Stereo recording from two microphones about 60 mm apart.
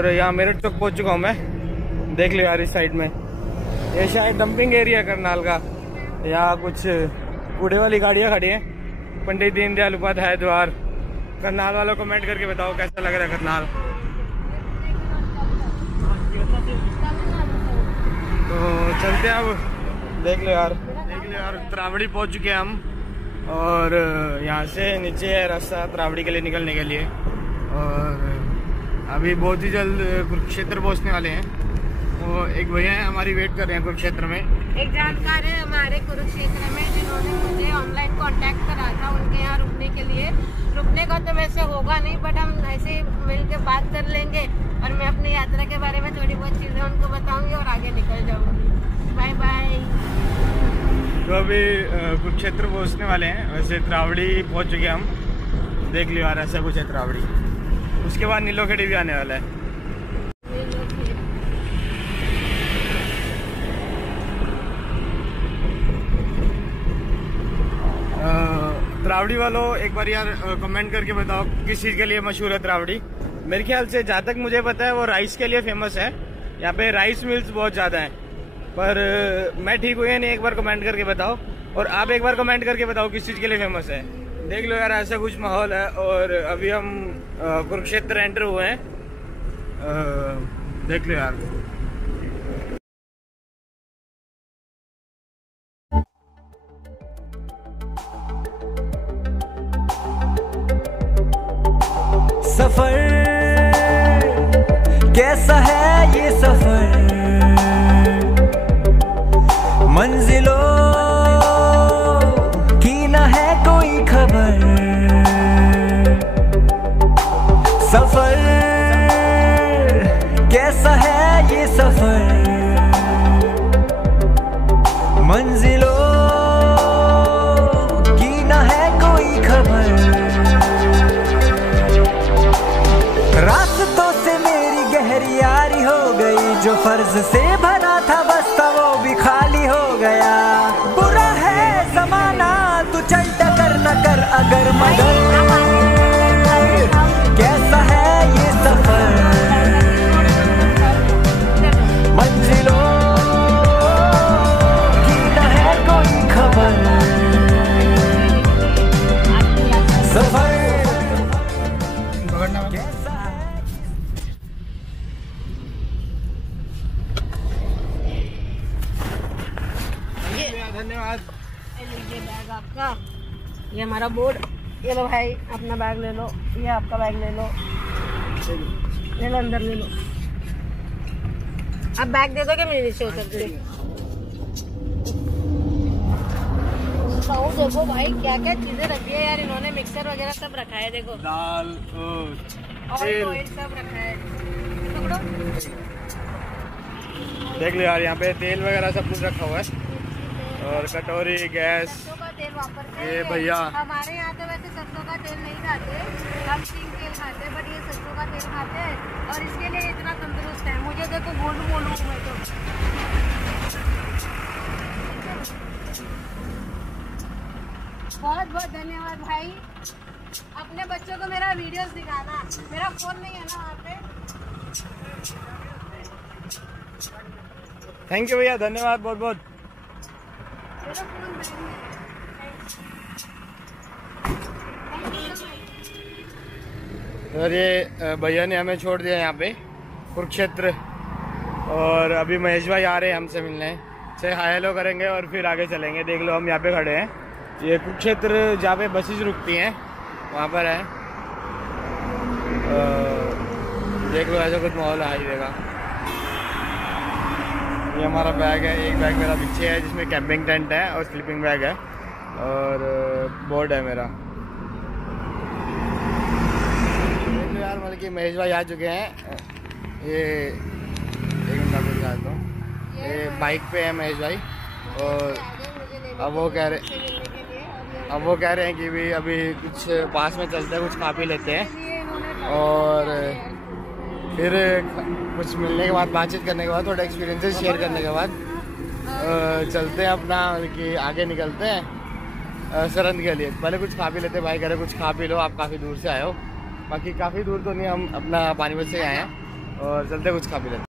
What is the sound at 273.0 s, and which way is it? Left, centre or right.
Speech, centre.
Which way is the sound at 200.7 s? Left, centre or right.
Centre.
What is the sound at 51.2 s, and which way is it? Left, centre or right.
Speech, right.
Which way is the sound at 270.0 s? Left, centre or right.
Centre.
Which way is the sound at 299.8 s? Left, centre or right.
Right.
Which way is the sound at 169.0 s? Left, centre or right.
Centre.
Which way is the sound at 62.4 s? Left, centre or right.
Centre.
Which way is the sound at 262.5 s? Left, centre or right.
Right.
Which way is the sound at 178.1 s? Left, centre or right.
Centre.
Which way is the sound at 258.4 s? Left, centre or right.
Right.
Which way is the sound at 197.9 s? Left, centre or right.
Right.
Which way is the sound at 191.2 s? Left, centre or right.
Right.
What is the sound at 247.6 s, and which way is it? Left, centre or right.
Speech, centre.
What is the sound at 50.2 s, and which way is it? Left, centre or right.
Music, centre.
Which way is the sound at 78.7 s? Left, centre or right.
Right.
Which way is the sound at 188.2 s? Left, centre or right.
Right.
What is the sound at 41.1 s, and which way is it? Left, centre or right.
Speech, centre.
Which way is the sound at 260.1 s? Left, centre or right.
Right.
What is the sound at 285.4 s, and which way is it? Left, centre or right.
Speech, centre.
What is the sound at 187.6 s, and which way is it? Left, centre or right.
Speech, right.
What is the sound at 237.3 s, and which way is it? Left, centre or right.
Speech, centre.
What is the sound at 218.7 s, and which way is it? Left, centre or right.
Speech, centre.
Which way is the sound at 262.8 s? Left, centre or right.
Centre.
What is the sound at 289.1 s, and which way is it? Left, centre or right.
Speech, centre.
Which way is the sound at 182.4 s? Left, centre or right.
Right.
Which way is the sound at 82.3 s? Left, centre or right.
Right.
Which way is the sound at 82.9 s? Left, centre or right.
Right.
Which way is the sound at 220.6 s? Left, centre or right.
Centre.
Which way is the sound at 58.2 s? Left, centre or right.
Right.